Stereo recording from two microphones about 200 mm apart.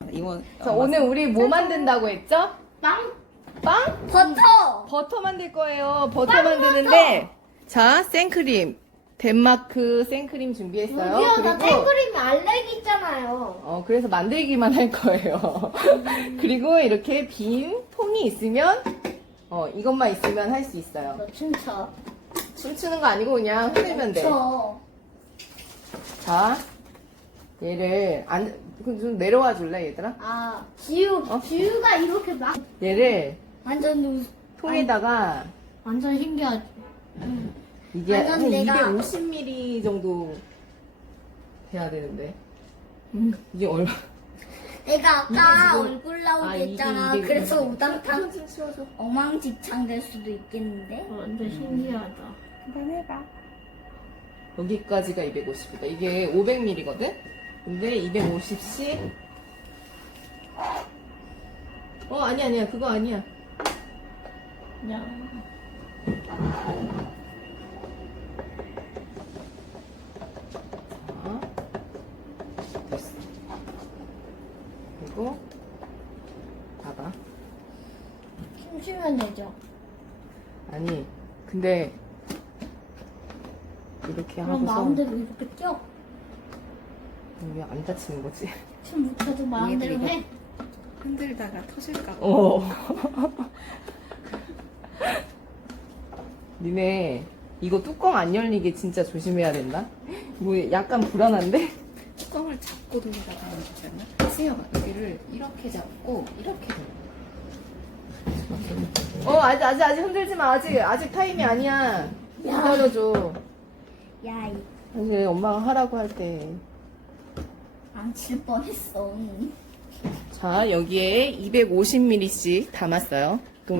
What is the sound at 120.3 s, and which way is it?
A woman's voice, 25° right (ahead or behind).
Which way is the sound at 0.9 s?
15° right (ahead or behind).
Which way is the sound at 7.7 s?
50° right (ahead or behind).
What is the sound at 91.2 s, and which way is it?
A woman's voice, 45° left (ahead or behind).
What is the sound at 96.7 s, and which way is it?
Speech, centre (ahead or behind).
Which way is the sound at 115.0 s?
20° right (ahead or behind).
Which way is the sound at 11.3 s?
30° left (ahead or behind).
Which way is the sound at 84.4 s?
Centre (ahead or behind).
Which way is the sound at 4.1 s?
50° left (ahead or behind).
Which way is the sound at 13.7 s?
20° right (ahead or behind).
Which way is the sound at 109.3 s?
Centre (ahead or behind).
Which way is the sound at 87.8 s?
5° right (ahead or behind).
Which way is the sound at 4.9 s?
25° right (ahead or behind).